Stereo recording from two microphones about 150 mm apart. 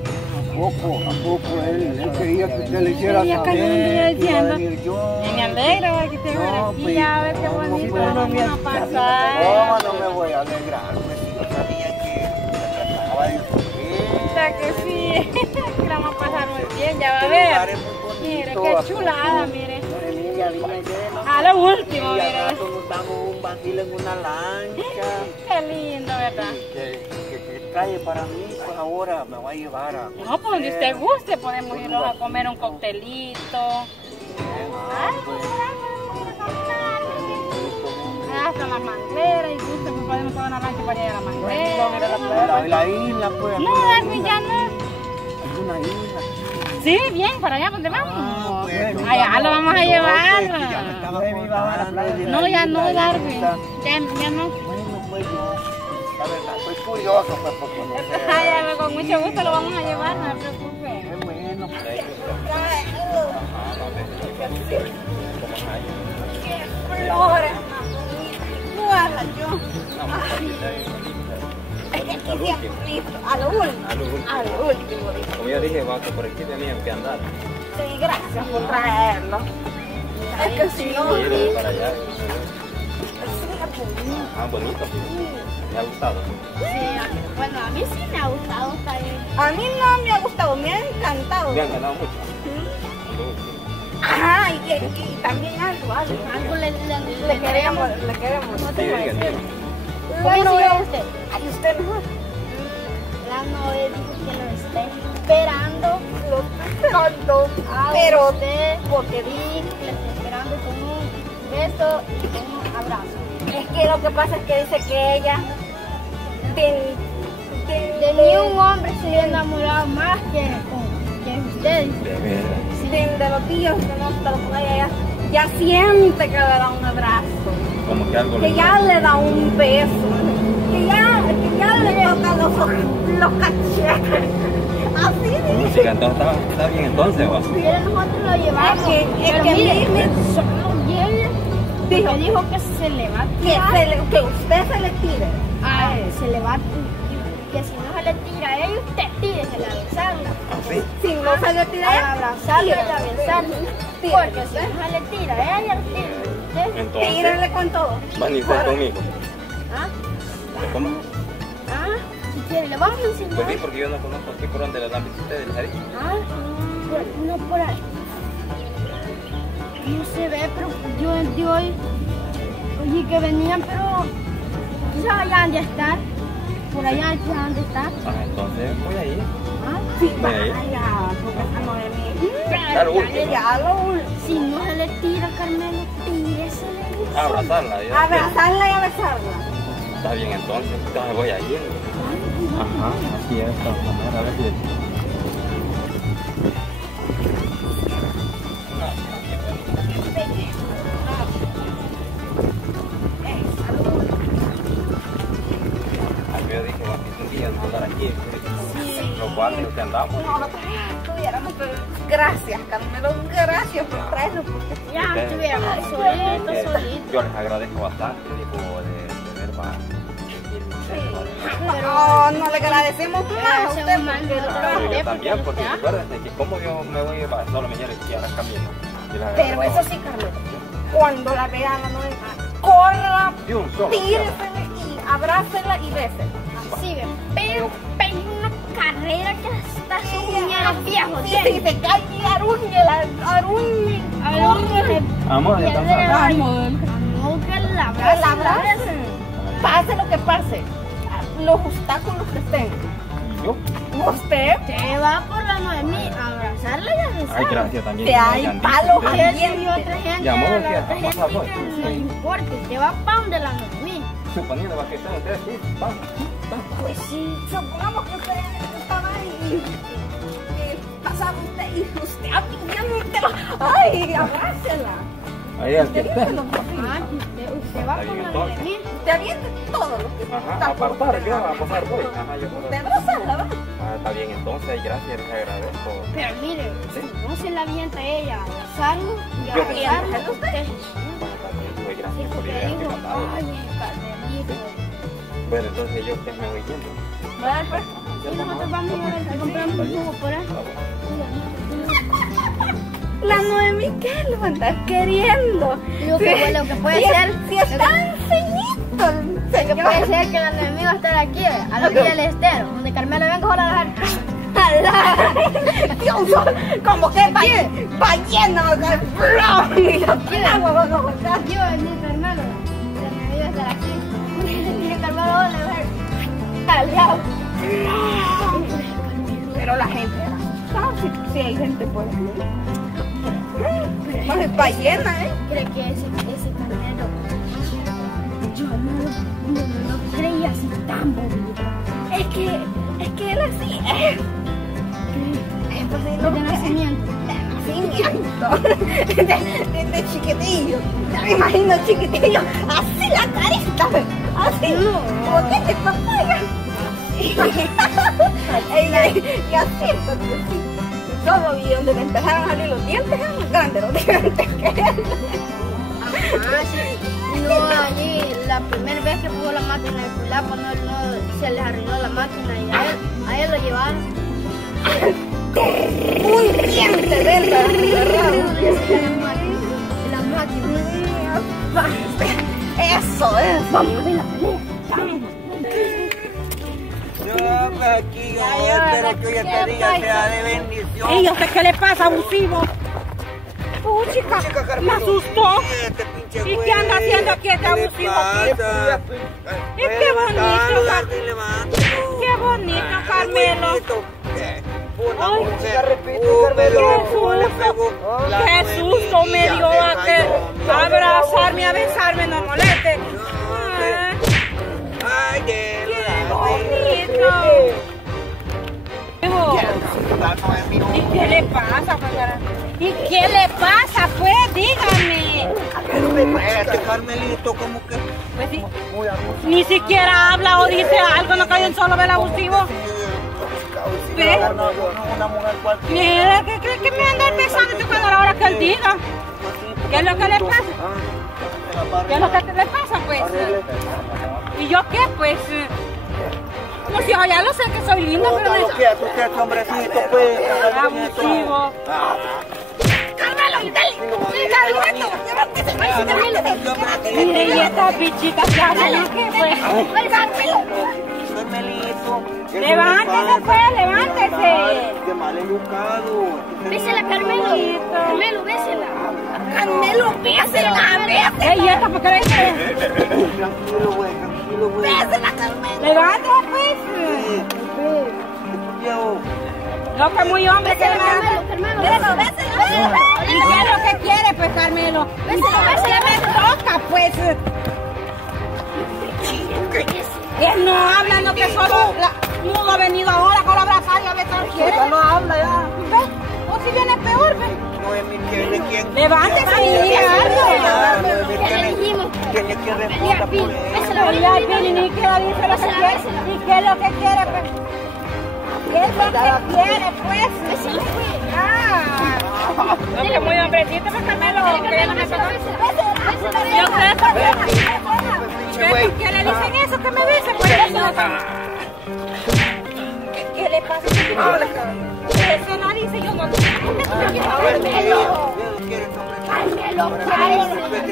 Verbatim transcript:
Tampoco, tampoco él, él quería que usted le hiciera saber. Me alegra que te veas aquí, a ver qué bonito vamos a pasar. ¿Cómo no me voy a alegrar? Pues yo sabía que se trataba de usted. O sea que sí, que la vamos a pasar muy bien, ya va a ver. Mire, qué chulada, mire. A lo último, mire. Nos damos un vacilo en una lancha. Qué lindo, ¿verdad? Calle para mí, pues ahora me va a llevar a... No, pues donde usted guste, podemos irnos a comer un coctelito. Ay, pues, hasta la manguera, y guste, pues podemos tomar una lancha para ir a la manguera. La isla, pues. No, Darwin, ya no. Es una isla. Sí, bien, para allá, ¿dónde vamos? Ah, pues, allá lo vamos a llevar. No, ya no, Darwin. Ya, ya no. Bueno, pues yo... La verdad, estoy curioso pues, por conocer. Ay, con mucho gusto lo vamos a llevar, no se preocupe. Qué bueno. ¡Qué flores! ¡Guarda yo! A lo último. A lo último. Como ya dije, vaca, por aquí tenían que andar. Sí, gracias por traerlo. Es que si no... Para allá. Ah, bonito. ¿Me ha gustado? Sí, bueno, a mí sí me ha gustado. Está bien. A mí no me ha gustado, me ha encantado. Me ha encantado mucho. ¿Mm? Ajá, y, y, y también algo, algo, algo le, le, le queremos, le queremos. No te voy a decir. ¿Cómo se llama usted? Ay, usted mejor. La novia dijo que lo está esperando. Lo está esperando. Ah, pero usted, porque vi que lo está esperando con un beso y con un abrazo. Es que lo que pasa es que dice que ella de, de, de ni un hombre se había enamorado más que, que usted. De, de los tíos que no está con ella, ya, ya siente que le da un abrazo. Como que algo que le ya le da un beso. Que ya, que ya le toca los, los cachetes. Así dice. Sí, entonces está, está bien entonces, ¿va? Si nosotros lo llevamos. Es que, es que mire, mire, Dijo, dijo que se le va a tirar. Que, se le, que usted se le tire. Ah, se le va a tirar. Que si no se le tira a ella, usted tire, se la besarla. ¿Sí? Si no se le tira a ella, abrazarla y la besarla. Porque si no se le tira a ella, tire. Entonces, tírale con todo. Van a ir conmigo. ¿Ah? ¿Cómo? Ah, si quiere, le vamos a enseñar. Pues sí, porque yo no conozco aquí por donde le dan visita del jardín. Ah, no, por ahí. No se ve, pero yo de hoy oí que venían, pero quizás allá han de estar, por allá quizás han de estar. Ah, entonces voy a ir. ¿Ah? Sí, vaya, porque esa no es mi... Ya lo último. Ya lo último. Si no se le tira, Carmelo, tíresele. A abrazarla. A abrazarla y a besarla. Está bien, entonces, entonces voy a ir. Ajá, así es, a ver si le tiro. Aquí, sí. Lo cual dijo que andamos. No, nosotros ya estuviéramos, pero gracias, Carmelo, gracias por traerlo. Porque ya ustedes, estuviéramos solitos, solitos. Yo les agradezco bastante, digo, de, de ver más. Sí. No, no le agradecemos más a usted. Pero yo también, porque recuérdense que como yo me voy a llevar, solo me llevo aquí a la camino. Pero eso sí, Carmelo, cuando la vean a la novia, corra, tíresele y abrácela y bésela. Sí, pero pega una carrera que hasta sus uñeros viejos. Sí, sí, se cae y aruñe, aruñe, aruñe. Vamos, ya estamos hablando. No, que la abracen. Pase lo que pase, los obstáculos que estén. ¿Y yo? ¿Usted? Se va por la Noemí a abrazarla y a besarla. Ay, gracias también. Te hay palos aquí y otra gente, la otra gente que no le importe. Se va para donde la Noemí. Suponiendo que están ustedes, sí, vamos. Pues sí, supongamos que usted estaba ahí y pasaba usted y usted pidiéndotelo. ¡Ay, abrázela! Ahí al que esté. Usted va con la venir, usted avienta todo lo que está. Apartar, yo a pasar voy. Ajá, yo puedo. ¿Usted abrazarla, va? Ah, está bien, entonces, gracias, les agradezco. Pero mire, si no se la avienta ella a abrazarlo y a abrazarlo usted. Bueno, también, pues gracias por la idea que me ha dado. Ay, Carmelito. Bueno, entonces yo ustedes me voy yendo. Bueno, pues. Y nosotros vamos a comprar un jugo por ahí. La Noemí, ¿qué lo anda queriendo? Lo que, sí. Lo que puede si ser... Si es tan ceñito el señor. Lo que puede ser que la Noemí va a estar aquí, a la orilla del estero, donde Carmela venga a dejar... Dios, como que va, va lleno de flor y de agua vamos a botar. Yo, mi Carmelo, la Noemí va a estar aquí. Mi Carmelo va a dejar al agua. Pero la gente, ¿sabes si hay gente por ahí? Más es ballena, ¿eh? ¿Cree que ese, ese Carmelo? Yo no, no, no lo creía así tan bonito. Es que, es que él así es. Es pues, de, de nacimiento. De nacimiento. De, de chiquitillo. Ya me imagino chiquitillo. Así la carita. Así. No. Como que te papaya. Así. Y así, pues sí. Todo, y donde le empezaron a salir los dientes eran más grandes los dientes que él. Ajá, sí. No, allí la primera vez que puso la máquina de culapa, no, no se les arruinó la máquina y a él, a él lo llevaron. Un diente de él, ¿verdad? La máquina. Eso es. Vamos a ver la pelea. Yo pues aquí, yo espero que hoy este día sea de bendición. Ey, yo sé qué le pasa, abusivo. Uh, chica, chica me asustó. Este pinche ¿Y qué anda haciendo aquí este abusivo? Es qué bonito, qué bonito, Carmelo. Una mujer, qué susto me dio a que abrazarme, a besarme, no moleste. Ay, qué bonito. ¿Y qué le pasa, pues? ¿Y qué le pasa, pues? Dígame. Este Carmelito como que... Pues sí. Ni siquiera habla o dice algo, no cae en solo del abusivo. ¿Ve? Mira, ¿qué crees que me anda pensando cuando a la hora que él diga? ¿Qué es lo que le pasa? ¿Qué es lo que le pasa, pues? ¿Y yo qué, pues? No, si yo ya lo sé que soy linda, pero... No, quieto, usted, hombrecito, pues. Abusivo. ¡Carmelo, dale! ¡Carmelo! Mire, y estas bichitas que hablan, ¿qué, pues? ¡Carmelo! Carmelito. Levántese, pues, levántese. Qué mal educado. Bésela, Carmelo. Carmelo, bésela. Carmelo, bésela, bésela. Ey, ¿esta por qué le dice? Tranquilo, güey, tranquilo, güey. Bésela, Carmelo. Levántese, pues. Sí. No, que muy hombre que levanta. Carmelo, bésela. ¿Y qué es lo que quiere, pues, Carmelo? Bésela, bésela. Me toca, pues. Él no habla, no que solo la, no ha venido ahora para abrazar y a besar. Ella no habla ya. ¿Ves? O si viene peor, ¿ves? No es mi tiene quien. Levántese y diga algo. ¿Qué le dijimos? Tiene que responder por él. Bésela, ni que la dice lo que quiere. ¿Y qué es lo que quiere, pues? ¿Qué es lo que quiere, pues? Bésela, pues. Ah. No, que muy hombrecito, pues, Carmelo. Que no me toca. Yo sé, ¿por qué le dicen eso? Que me besen, pues. ¿Qué le pasa? Eso no dice yo, no. Carmelo, Carmelo, cállese.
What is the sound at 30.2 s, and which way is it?
Speech, centre (ahead or behind).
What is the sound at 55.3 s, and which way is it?
Music, centre (ahead or behind).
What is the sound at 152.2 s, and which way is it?
A woman's voice, 5° right (ahead or behind).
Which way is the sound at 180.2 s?
10° left (ahead or behind).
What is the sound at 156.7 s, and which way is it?
A woman's voice, 5° left (ahead or behind).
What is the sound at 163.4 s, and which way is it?
Speech, centre (ahead or behind).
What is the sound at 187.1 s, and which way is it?
Speech, centre (ahead or behind).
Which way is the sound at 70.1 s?
Centre (ahead or behind).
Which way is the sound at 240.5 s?
Centre (ahead or behind).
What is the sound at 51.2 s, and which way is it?
Speech, 15° left (ahead or behind).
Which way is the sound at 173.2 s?
5° right (ahead or behind).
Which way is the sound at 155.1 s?
5° right (ahead or behind).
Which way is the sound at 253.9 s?
Centre (ahead or behind).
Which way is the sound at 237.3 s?
Centre (ahead or behind).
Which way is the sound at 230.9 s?
Centre (ahead or behind).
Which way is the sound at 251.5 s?
5° right (ahead or behind).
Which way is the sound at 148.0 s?
5° right (ahead or behind).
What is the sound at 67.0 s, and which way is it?
Speech, centre (ahead or behind).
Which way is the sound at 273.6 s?
15° right (ahead or behind).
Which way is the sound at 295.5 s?
Centre (ahead or behind).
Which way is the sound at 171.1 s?
5° right (ahead or behind).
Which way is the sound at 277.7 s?
Centre (ahead or behind).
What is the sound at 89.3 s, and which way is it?
Speech, centre (ahead or behind).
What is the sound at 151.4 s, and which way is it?
Speech, 10° left (ahead or behind).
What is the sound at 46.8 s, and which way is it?
Speech, centre (ahead or behind).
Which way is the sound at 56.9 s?
Centre (ahead or behind).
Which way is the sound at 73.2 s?
5° left (ahead or behind).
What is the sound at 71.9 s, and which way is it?
Music, centre (ahead or behind).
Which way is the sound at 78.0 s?
Centre (ahead or behind).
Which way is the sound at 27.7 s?
Centre (ahead or behind).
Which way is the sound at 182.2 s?
Centre (ahead or behind).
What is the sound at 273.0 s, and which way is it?
Speech, centre (ahead or behind).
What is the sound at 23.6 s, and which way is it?
Speech, centre (ahead or behind).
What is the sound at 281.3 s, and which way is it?
Speech, centre (ahead or behind).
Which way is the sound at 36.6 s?
Centre (ahead or behind).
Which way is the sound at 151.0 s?
5° right (ahead or behind).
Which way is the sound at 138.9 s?
10° left (ahead or behind).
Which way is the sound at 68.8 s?
Centre (ahead or behind).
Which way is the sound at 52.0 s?
Centre (ahead or behind).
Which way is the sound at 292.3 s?
Centre (ahead or behind).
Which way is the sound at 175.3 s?
5° right (ahead or behind).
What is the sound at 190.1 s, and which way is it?
Speech, centre (ahead or behind).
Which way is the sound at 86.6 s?
Centre (ahead or behind).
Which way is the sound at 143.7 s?
10° left (ahead or behind).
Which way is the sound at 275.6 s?
10° left (ahead or behind).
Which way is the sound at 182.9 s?
5° right (ahead or behind).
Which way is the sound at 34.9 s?
Centre (ahead or behind).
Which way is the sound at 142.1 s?
10° right (ahead or behind).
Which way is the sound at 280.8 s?
15° left (ahead or behind).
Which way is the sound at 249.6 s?
Centre (ahead or behind).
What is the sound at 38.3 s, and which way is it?
Speech, centre (ahead or behind).